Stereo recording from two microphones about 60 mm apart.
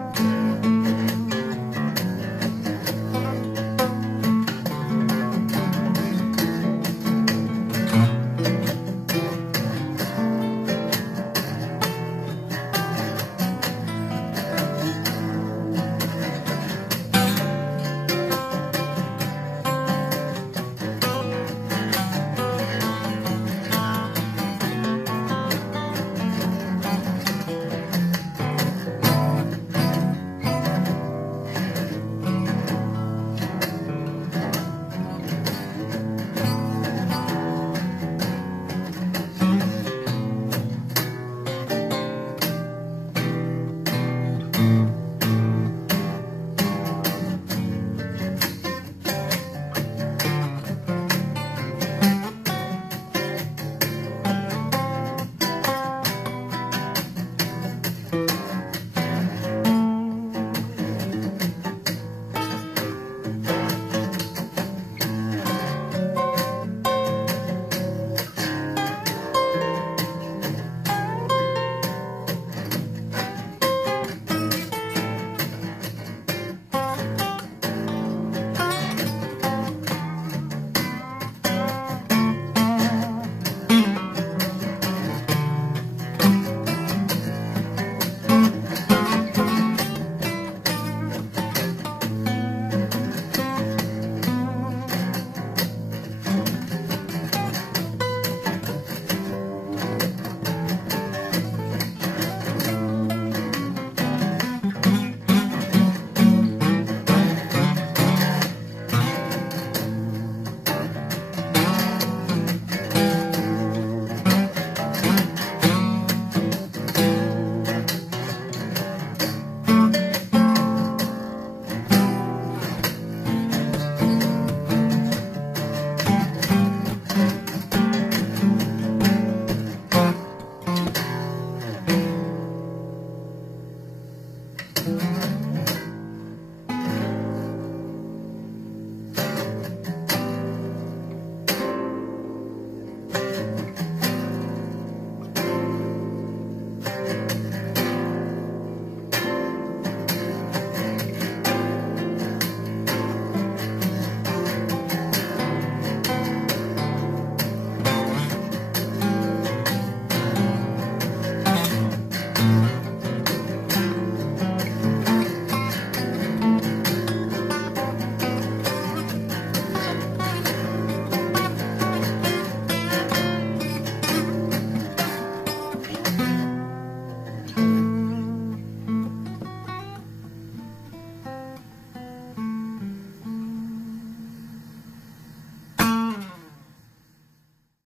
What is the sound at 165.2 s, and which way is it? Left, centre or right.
Music, right.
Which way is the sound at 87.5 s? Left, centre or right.
Right.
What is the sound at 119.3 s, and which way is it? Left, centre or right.
Music, centre.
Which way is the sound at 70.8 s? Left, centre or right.
Centre.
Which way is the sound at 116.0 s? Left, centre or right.
Right.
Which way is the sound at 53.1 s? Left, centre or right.
Right.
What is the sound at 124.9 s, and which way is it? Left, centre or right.
Music, right.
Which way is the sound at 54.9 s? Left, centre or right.
Right.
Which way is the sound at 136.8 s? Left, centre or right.
Right.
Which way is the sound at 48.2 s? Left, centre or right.
Right.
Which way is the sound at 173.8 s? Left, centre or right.
Right.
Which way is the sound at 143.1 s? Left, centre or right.
Right.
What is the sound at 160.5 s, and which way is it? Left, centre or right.
Music, right.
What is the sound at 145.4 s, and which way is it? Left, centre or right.
Music, right.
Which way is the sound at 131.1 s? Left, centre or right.
Right.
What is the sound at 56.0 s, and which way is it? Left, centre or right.
Music, right.